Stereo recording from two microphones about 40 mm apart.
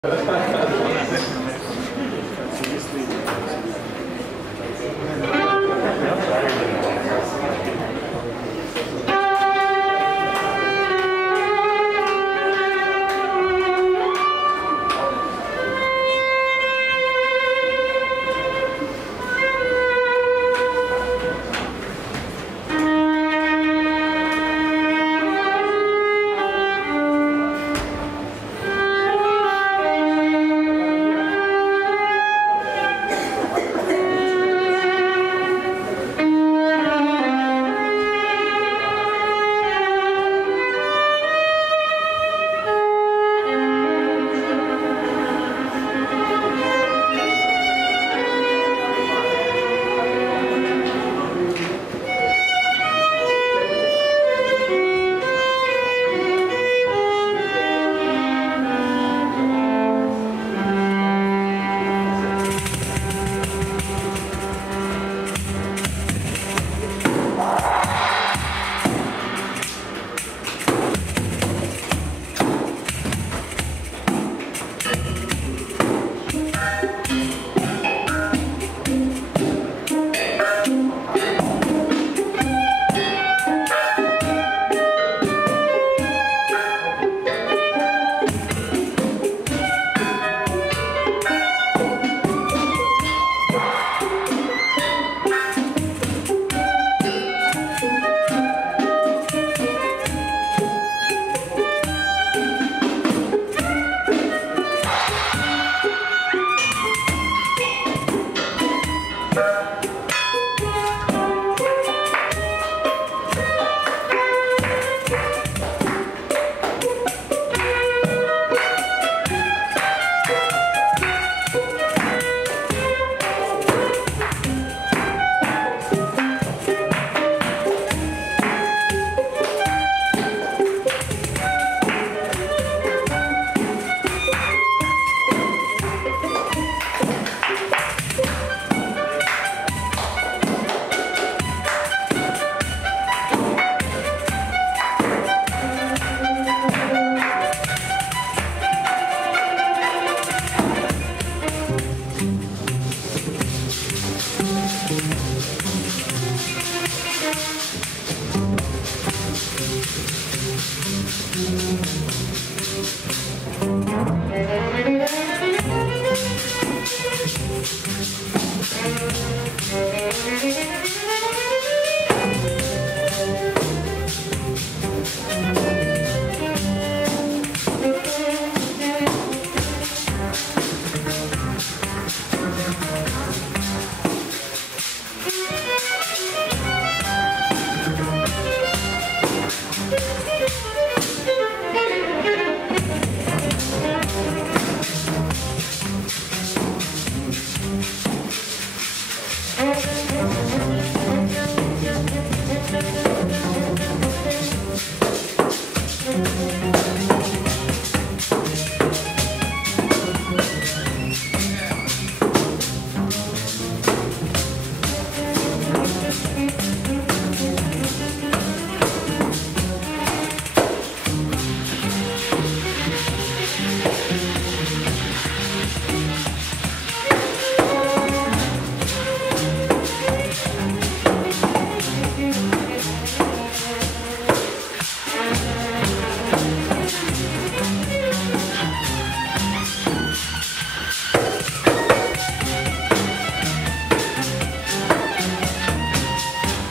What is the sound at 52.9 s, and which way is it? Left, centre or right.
Violin, centre.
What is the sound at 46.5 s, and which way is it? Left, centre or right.
Violin, centre.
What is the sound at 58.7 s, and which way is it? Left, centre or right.
Music, centre.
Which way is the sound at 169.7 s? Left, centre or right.
Centre.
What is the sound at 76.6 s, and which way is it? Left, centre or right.
Music, left.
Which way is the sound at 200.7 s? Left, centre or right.
Centre.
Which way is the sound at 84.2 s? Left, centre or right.
Centre.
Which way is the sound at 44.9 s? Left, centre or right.
Centre.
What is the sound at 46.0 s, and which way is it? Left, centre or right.
Music, centre.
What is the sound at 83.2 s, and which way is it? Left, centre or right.
Music, centre.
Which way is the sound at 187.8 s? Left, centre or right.
Centre.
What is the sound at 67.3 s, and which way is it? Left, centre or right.
Music, centre.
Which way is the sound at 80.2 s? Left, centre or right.
Left.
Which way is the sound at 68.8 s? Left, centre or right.
Centre.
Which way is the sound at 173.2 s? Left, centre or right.
Centre.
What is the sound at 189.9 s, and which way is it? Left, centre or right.
Music, centre.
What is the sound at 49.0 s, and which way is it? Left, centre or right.
Music, centre.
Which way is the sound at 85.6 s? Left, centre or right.
Centre.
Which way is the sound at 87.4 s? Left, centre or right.
Centre.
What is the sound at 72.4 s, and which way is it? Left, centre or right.
Thump, centre.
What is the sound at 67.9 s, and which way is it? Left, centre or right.
Music, left.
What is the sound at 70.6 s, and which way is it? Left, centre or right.
Music, centre.